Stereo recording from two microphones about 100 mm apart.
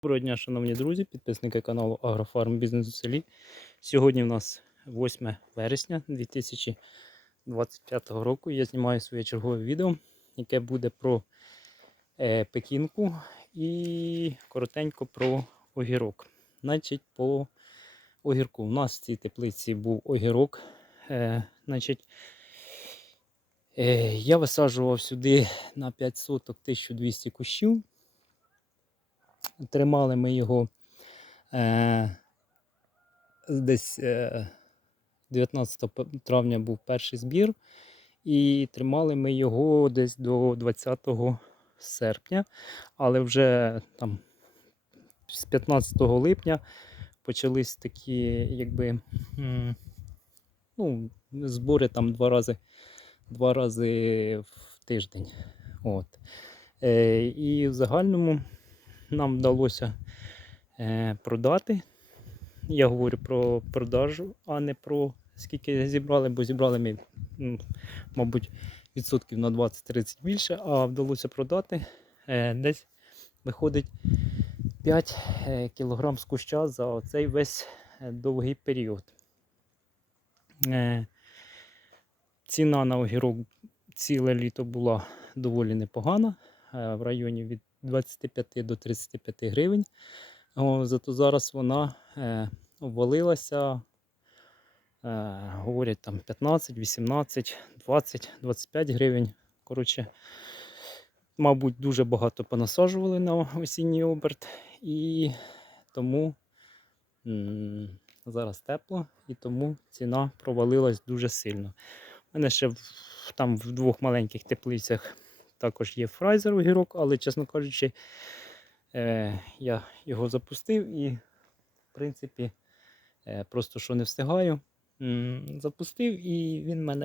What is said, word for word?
Доброго дня, шановні друзі, підписники каналу Агрофарм Бізнес у селі. Сьогодні у нас восьме вересня дві тисячі двадцять п'ятого року. Я знімаю своє чергове відео, яке буде про е, пекінку і коротенько про огірок. Значить, по огірку. У нас в цій теплиці був огірок. Е, значить, е, я висаджував сюди на п'ять соток тисячу двісті кущів. Тримали ми його е, десь е, дев'ятнадцятого травня був перший збір, і тримали ми його десь до двадцятого серпня, але вже там з п'ятнадцятого липня почались такі, якби, ну, збори там два рази, два рази в тиждень. От. Е, і в загальному нам вдалося е, продати. Я говорю про продажу, а не про скільки зібрали, бо зібрали ми, ну, мабуть, відсотків на двадцять-тридцять більше, а вдалося продати е, десь виходить п'ять кілограм з куща за оцей весь довгий період. Е, ціна на огірок ціле літо була доволі непогана, е, в районі від двадцяти п'яти до тридцяти п'яти гривень. О, зато зараз вона е, обвалилася, е, говорять там п'ятнадцять, вісімнадцять, двадцять, двадцять п'ять гривень. Коротше, мабуть, дуже багато понасаджували на осінній оберт, і тому м зараз тепло, і тому ціна провалилась дуже сильно. У мене ще в, там в двох маленьких теплицях також є фрайзер огірок, але, чесно кажучи, е, я його запустив і, в принципі, е, просто що не встигаю, м запустив, і він в мене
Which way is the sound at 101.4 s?
25° left (ahead or behind).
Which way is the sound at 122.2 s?
30° left (ahead or behind).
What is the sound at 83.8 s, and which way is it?
Speech, 30° left (ahead or behind).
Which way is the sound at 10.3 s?
55° left (ahead or behind).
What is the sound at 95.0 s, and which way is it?
Speech, 35° left (ahead or behind).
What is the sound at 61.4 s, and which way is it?
Speech, 35° left (ahead or behind).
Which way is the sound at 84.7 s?
25° left (ahead or behind).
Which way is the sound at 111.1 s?
30° left (ahead or behind).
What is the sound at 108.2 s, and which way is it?
Speech, 35° left (ahead or behind).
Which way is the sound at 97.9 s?
45° left (ahead or behind).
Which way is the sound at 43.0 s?
20° left (ahead or behind).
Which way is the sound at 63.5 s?
30° left (ahead or behind).